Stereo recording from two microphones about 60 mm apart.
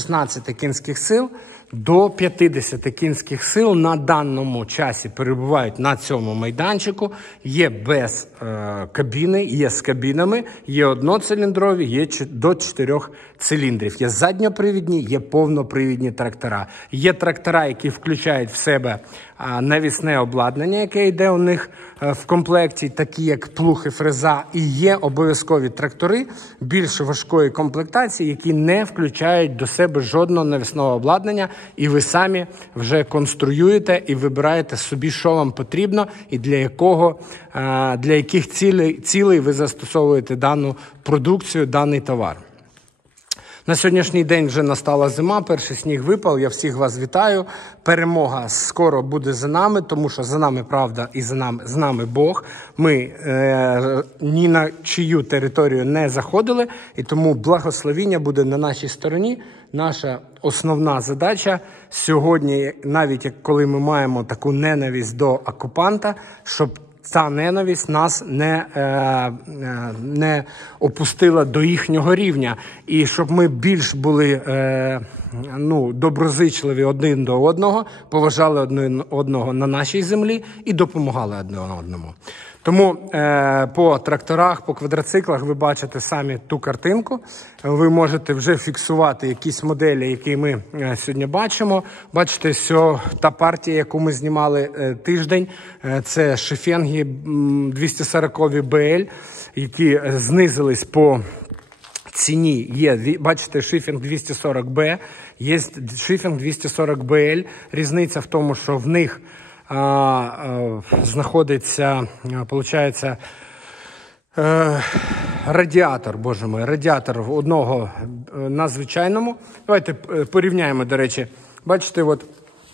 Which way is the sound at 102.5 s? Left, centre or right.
Right.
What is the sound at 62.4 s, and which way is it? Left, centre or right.
A man's voice, right.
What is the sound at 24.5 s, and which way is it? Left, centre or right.
A man's voice, right.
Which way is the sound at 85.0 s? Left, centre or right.
Right.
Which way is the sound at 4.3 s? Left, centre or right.
Right.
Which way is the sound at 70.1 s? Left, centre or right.
Right.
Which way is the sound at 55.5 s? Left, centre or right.
Right.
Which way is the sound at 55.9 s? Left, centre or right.
Right.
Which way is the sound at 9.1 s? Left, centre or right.
Right.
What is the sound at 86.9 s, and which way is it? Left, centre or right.
A man's voice, right.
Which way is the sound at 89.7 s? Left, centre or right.
Right.